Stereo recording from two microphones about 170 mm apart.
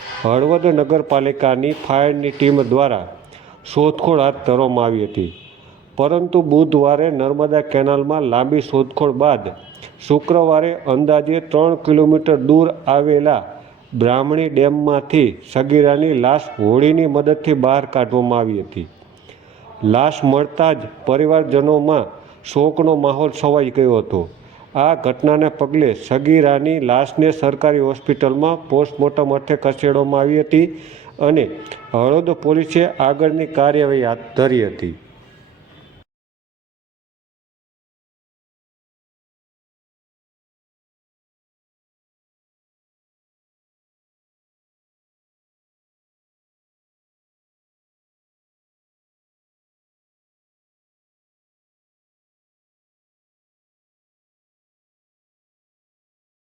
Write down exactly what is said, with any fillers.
હળવદ નગરપાલિકાની ફાયરની ટીમ દ્વારા શોધખોળ હાથ ધરવામાં આવી હતી, પરંતુ બુધવારે નર્મદા કેનાલમાં લાંબી શોધખોળ બાદ શુક્રવારે અંદાજે ત્રણ કિલોમીટર દૂર આવેલા બ્રાહ્મણી ડેમમાંથી સગીરાની લાશ હોડીની મદદથી બહાર કાઢવામાં આવી હતી. લાશ મળતા જ પરિવારજનોમાં શોકનો માહોલ છવાઈ ગયો હતો. આ ઘટનાને પગલે સગીરાની લાશને સરકારી હોસ્પિટલમાં પોસ્ટમોર્ટમ અર્થે ખસેડવામાં આવી હતી અને હળવદ પોલીસે આગળની કાર્યવાહી હાથ ધરી હતી.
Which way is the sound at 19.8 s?
40° right (ahead or behind).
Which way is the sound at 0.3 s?
40° right (ahead or behind).